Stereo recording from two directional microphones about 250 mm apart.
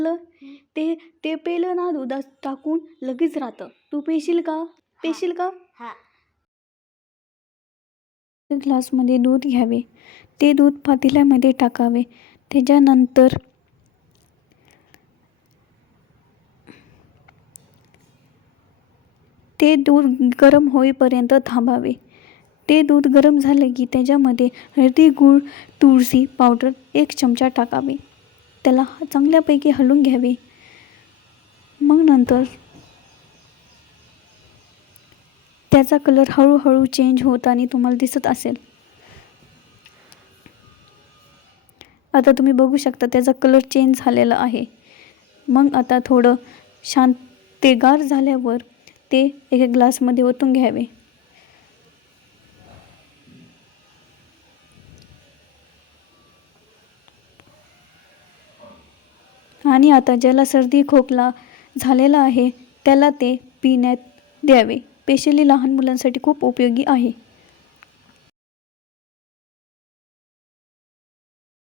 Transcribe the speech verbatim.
ते ते पेलं ना दुधात टाकून लगेच राहतं. तू पेशील का? पेशील का? हां. ग्लासमध्ये दूध घ्यावे. ते दूध पातेल्यामध्ये टाकावे. त्याच्यानंतर ते दूध गरम होईपर्यंत थांबावे. ते दूध गरम झालं की त्याच्यामध्ये हळदी, गूळ, तुळशी पावडर एक चमचा टाकावे. त्याला चांगल्यापैकी हलवून घ्यावे. मग नंतर त्याचा कलर हळूहळू चेंज होताना तुम्हाला दिसत असेल. आता तुम्ही बघू शकता त्याचा कलर चेंज झालेला आहे. मग आता थोडं शांत ते गार झाल्यावर ते एका ग्लासमध्ये ओतून घ्यावे. आणि आता ज्याला सर्दी खोकला झालेला आहे त्याला ते पिण्यात द्यावे. स्पेशली लहान मुलांसाठी खूप उपयोगी आहे.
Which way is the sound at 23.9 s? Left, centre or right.
Left.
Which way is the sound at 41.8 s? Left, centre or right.
Left.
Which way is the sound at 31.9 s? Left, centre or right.
Left.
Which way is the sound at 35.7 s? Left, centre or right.
Left.